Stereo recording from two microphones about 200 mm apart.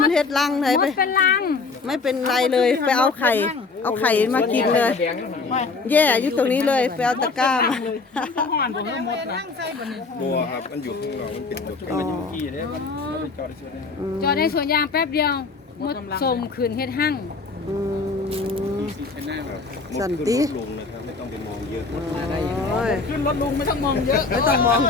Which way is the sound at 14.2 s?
50° left (ahead or behind).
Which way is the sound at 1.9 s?
Centre (ahead or behind).